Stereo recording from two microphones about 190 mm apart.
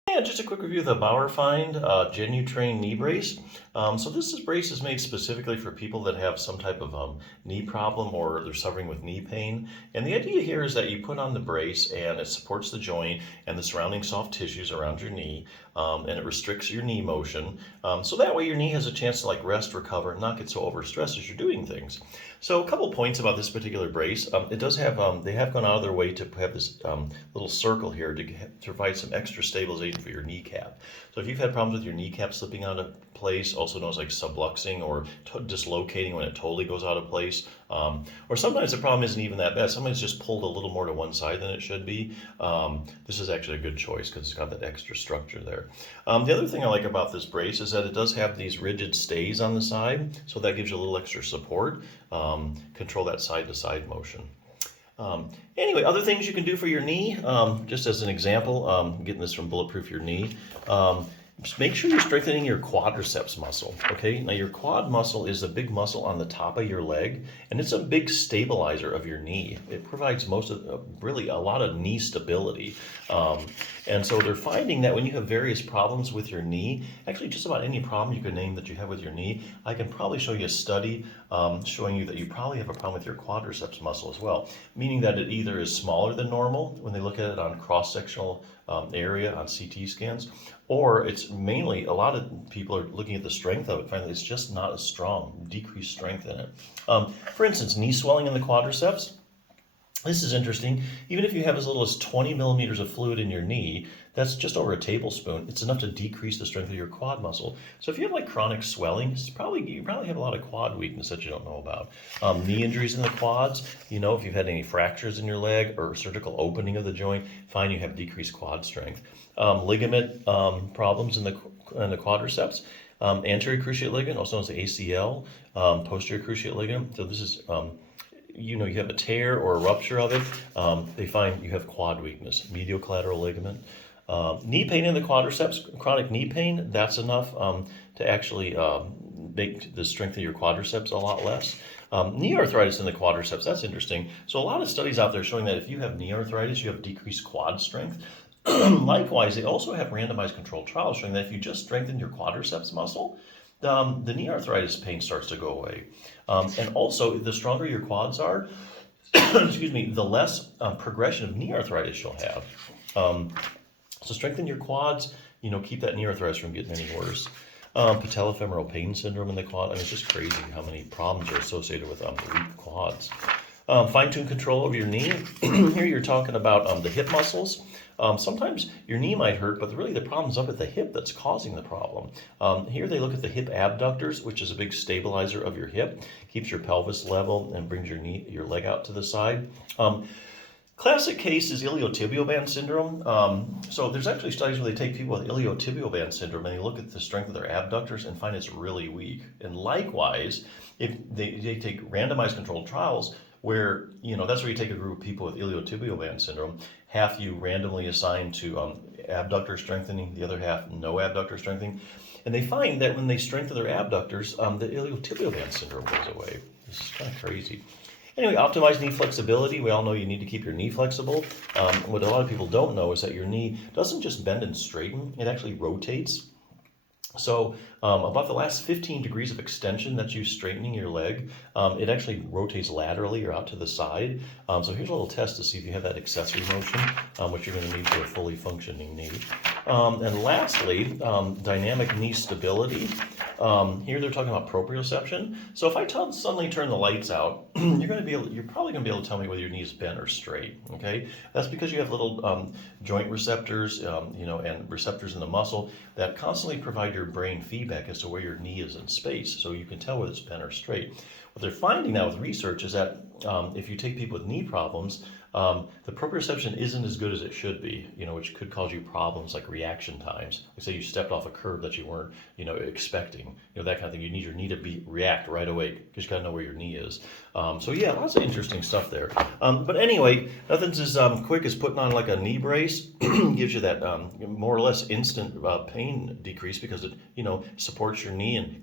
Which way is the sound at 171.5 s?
10° left (ahead or behind).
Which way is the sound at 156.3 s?
10° left (ahead or behind).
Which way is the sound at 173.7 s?
10° left (ahead or behind).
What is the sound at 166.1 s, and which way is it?
Speech, 10° left (ahead or behind).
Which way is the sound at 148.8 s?
5° left (ahead or behind).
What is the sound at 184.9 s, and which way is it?
Speech, 10° left (ahead or behind).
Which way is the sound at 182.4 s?
10° left (ahead or behind).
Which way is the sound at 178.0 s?
10° left (ahead or behind).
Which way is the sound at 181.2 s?
30° left (ahead or behind).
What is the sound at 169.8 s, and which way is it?
Speech, 20° left (ahead or behind).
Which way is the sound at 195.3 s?
10° left (ahead or behind).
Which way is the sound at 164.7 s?
35° left (ahead or behind).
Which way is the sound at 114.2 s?
10° left (ahead or behind).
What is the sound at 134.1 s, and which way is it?
Speech, 10° left (ahead or behind).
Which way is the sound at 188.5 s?
10° left (ahead or behind).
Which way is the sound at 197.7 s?
10° left (ahead or behind).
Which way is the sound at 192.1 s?
10° left (ahead or behind).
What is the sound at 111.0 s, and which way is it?
Speech, 5° left (ahead or behind).